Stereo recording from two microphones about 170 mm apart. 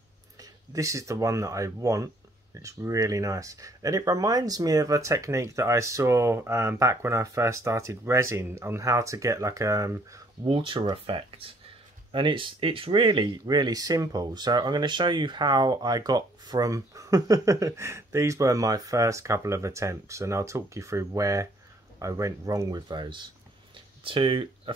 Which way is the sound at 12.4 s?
30° right (ahead or behind).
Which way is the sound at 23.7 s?
30° right (ahead or behind).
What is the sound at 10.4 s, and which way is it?
Speech, 30° right (ahead or behind).